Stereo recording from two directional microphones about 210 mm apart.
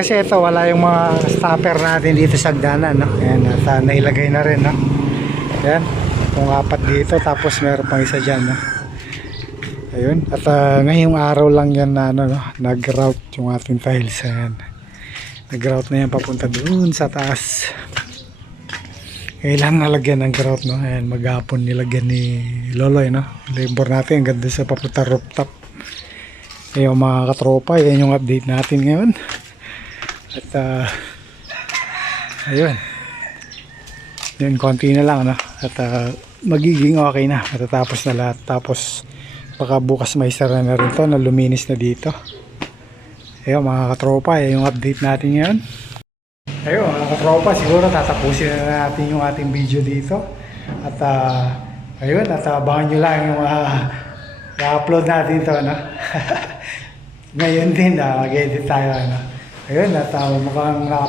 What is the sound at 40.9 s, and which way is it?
Speech, 10° left (ahead or behind).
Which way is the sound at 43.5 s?
5° left (ahead or behind).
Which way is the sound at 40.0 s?
Centre (ahead or behind).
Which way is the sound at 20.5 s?
Centre (ahead or behind).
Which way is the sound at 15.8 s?
Centre (ahead or behind).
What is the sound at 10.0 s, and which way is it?
Speech, 5° left (ahead or behind).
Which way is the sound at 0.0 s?
10° left (ahead or behind).